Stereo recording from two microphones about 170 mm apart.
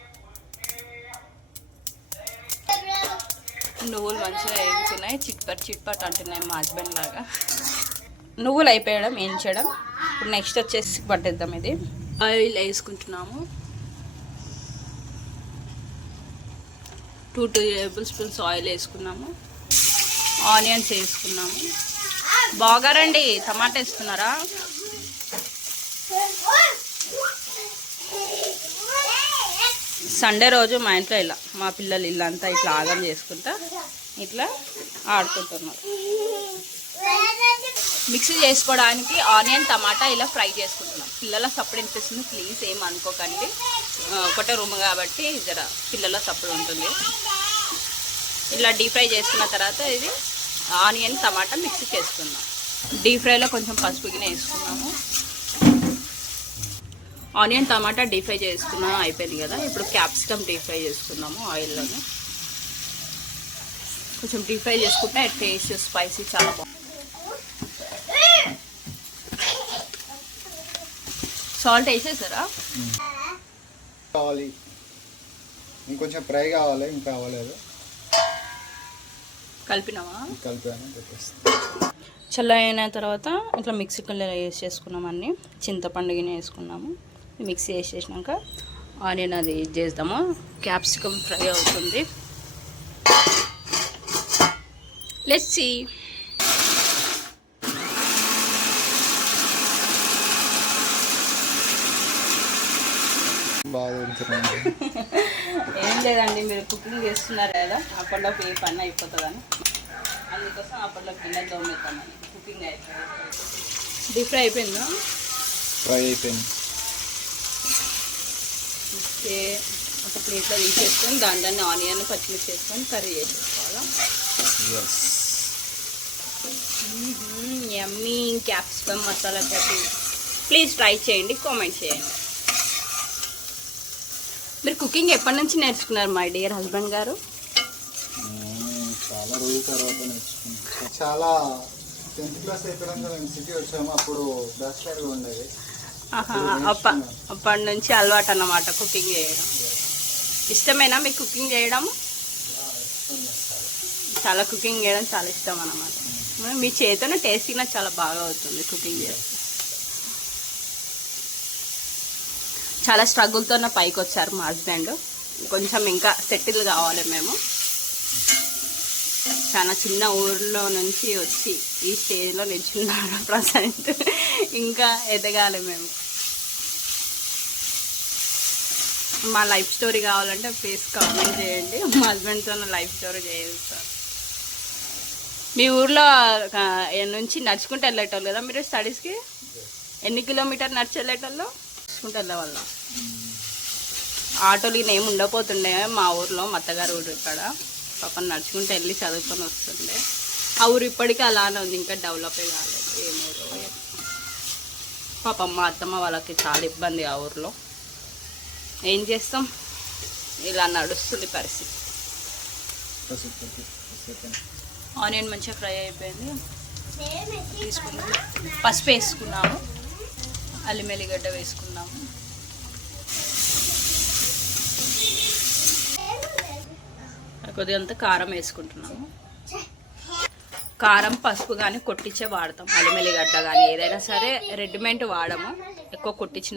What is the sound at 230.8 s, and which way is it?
A child's voice, centre (ahead or behind).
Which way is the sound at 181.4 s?
10° left (ahead or behind).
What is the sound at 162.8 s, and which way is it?
Speech, 10° left (ahead or behind).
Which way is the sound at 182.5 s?
5° left (ahead or behind).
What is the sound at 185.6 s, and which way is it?
Speech, centre (ahead or behind).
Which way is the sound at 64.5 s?
10° left (ahead or behind).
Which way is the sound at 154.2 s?
10° left (ahead or behind).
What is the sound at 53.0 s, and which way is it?
Speech, centre (ahead or behind).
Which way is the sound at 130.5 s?
Centre (ahead or behind).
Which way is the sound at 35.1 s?
5° right (ahead or behind).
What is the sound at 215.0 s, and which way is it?
A child's voice, 5° right (ahead or behind).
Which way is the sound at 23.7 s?
Centre (ahead or behind).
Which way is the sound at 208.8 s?
Centre (ahead or behind).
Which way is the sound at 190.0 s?
10° left (ahead or behind).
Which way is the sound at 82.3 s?
Centre (ahead or behind).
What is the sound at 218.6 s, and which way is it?
A child's voice, centre (ahead or behind).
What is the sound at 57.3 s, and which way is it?
A woman's voice, 5° left (ahead or behind).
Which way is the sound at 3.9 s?
Centre (ahead or behind).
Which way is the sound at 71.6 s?
5° left (ahead or behind).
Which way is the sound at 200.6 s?
Centre (ahead or behind).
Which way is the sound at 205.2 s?
Centre (ahead or behind).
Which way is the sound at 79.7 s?
Centre (ahead or behind).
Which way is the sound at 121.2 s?
Centre (ahead or behind).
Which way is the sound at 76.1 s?
65° left (ahead or behind).